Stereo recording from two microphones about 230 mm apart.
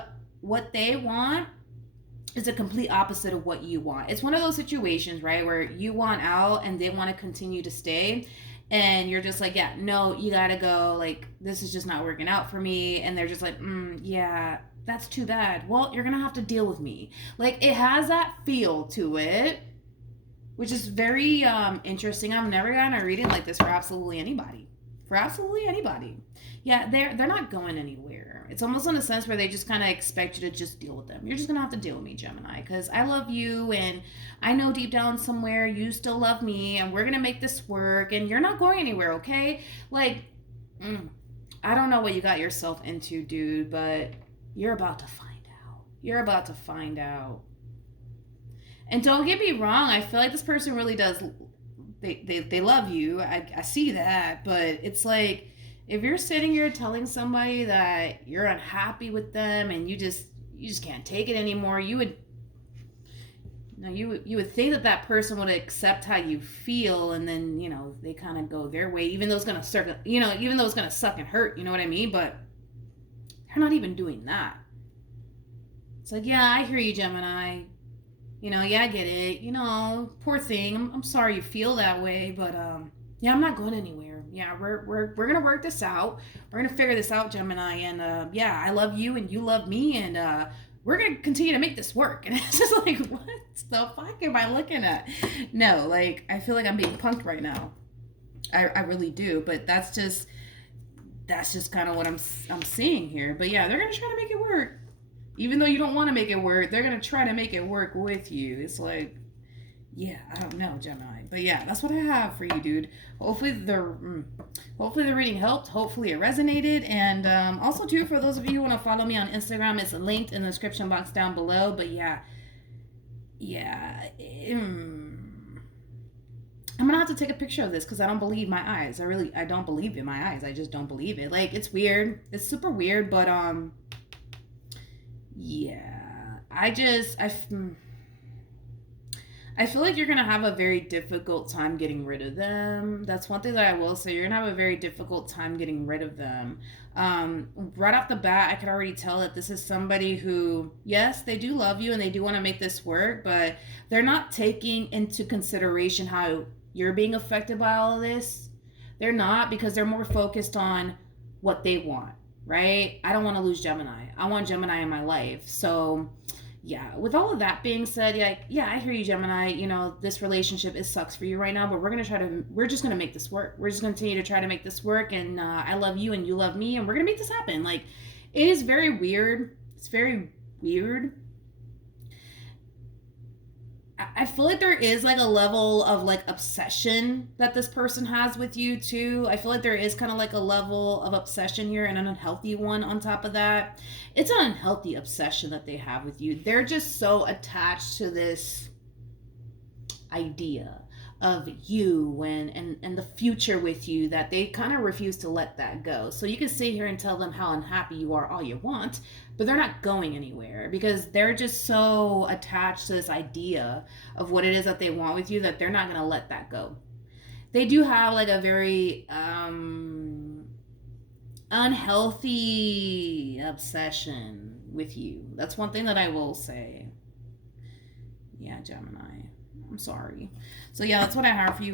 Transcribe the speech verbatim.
what they want is the complete opposite of what you want. It's one of those situations, right, where you want out and they want to continue to stay, and you're just like, yeah, no, you gotta go, like, this is just not working out for me. And they're just like, mm, yeah, that's too bad. Well, you're gonna have to deal with me. Like, it has that feel to it, which is very um interesting. I've never gotten a reading like this for absolutely anybody. For absolutely anybody. Yeah, they're they're not going anywhere. It's almost in a sense where they just kind of expect you to just deal with them. You're just going to have to deal with me, Gemini, because I love you, and I know deep down somewhere you still love me, and we're going to make this work, and you're not going anywhere, okay? Like, mm, I don't know what you got yourself into, dude, but you're about to find out. You're about to find out. And don't get me wrong, I feel like this person really does, they, they, they love you. I, I see that, but it's like, if you're sitting here telling somebody that you're unhappy with them and you just you just can't take it anymore, you would you know, you would you would think that that person would accept how you feel, and then, you know, they kind of go their way, even though it's gonna suck, you know, even though it's gonna suck and hurt, you know what I mean? But they're not even doing that. It's like, yeah, I hear you, Gemini. You know, yeah, I get it. You know, poor thing. I'm, I'm sorry you feel that way, but um, yeah, I'm not going anywhere. Yeah, we're we're we're gonna work this out. We're gonna figure this out, Gemini. And uh, yeah, I love you and you love me, and uh, we're gonna continue to make this work. And it's just like, what the fuck am I looking at? No, like, I feel like I'm being punked right now. I I really do. But that's just that's just kind of what I'm I'm seeing here. But yeah, they're gonna try to make it work, even though you don't want to make it work. They're gonna try to make it work with you. It's like, yeah, I don't know, Gemini. But yeah, that's what I have for you, dude. Hopefully the hopefully the reading helped. Hopefully it resonated. And um, also, too, for those of you who want to follow me on Instagram, it's linked in the description box down below. But yeah, yeah. Um, I'm going to have to take a picture of this because I don't believe my eyes. I really, I don't believe in my eyes. I just don't believe it. Like, it's weird. It's super weird. But, um, yeah. I just, I... I feel like you're going to have a very difficult time getting rid of them. That's one thing that I will say. You're going to have a very difficult time getting rid of them. Um, right off the bat, I could already tell that this is somebody who, yes, they do love you and they do want to make this work, but they're not taking into consideration how you're being affected by all of this. They're not, because they're more focused on what they want, right? I don't want to lose Gemini. I want Gemini in my life. So yeah, with all of that being said, yeah, yeah, I hear you, Gemini. You know, this relationship, it sucks for you right now, but we're going to try to, we're just going to make this work. We're just going to continue to try to make this work. And uh, I love you and you love me, and we're going to make this happen. Like, it is very weird. It's very weird. I, I feel like there is like a level of like obsession that this person has with you too. I feel like there is kind of like a level of obsession here, and an unhealthy one on top of that. It's an unhealthy obsession that they have with you. They're just so attached to this idea of you and, and, and the future with you that they kind of refuse to let that go. So you can sit here and tell them how unhappy you are all you want, but they're not going anywhere because they're just so attached to this idea of what it is that they want with you that they're not going to let that go. They do have like a very um, unhealthy obsession with you. That's one thing that I will say. Yeah, Gemini. I'm sorry. So yeah, that's what I have for you.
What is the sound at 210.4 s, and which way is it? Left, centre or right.
A woman's voice, left.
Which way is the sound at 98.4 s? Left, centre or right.
Left.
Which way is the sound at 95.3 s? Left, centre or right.
Left.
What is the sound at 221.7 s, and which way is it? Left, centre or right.
Speech, left.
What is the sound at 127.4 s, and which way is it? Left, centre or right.
A woman's voice, left.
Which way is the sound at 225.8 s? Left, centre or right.
Left.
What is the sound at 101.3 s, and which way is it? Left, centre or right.
Speech, left.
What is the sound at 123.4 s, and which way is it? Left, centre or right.
A woman's voice, left.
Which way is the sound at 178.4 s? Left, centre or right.
Left.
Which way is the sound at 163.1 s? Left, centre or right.
Left.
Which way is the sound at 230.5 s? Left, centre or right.
Left.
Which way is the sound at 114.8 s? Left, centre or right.
Left.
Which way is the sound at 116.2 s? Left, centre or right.
Left.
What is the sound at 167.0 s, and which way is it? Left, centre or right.
A woman's voice, left.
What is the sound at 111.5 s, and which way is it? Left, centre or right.
Speech, left.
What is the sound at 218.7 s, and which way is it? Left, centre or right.
Speech, left.